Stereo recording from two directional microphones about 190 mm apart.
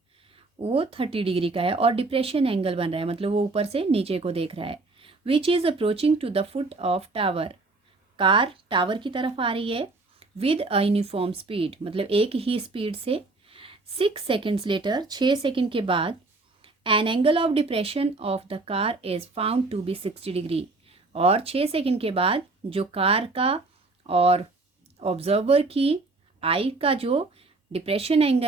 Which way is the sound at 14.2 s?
25° right (ahead or behind).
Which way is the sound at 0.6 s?
30° right (ahead or behind).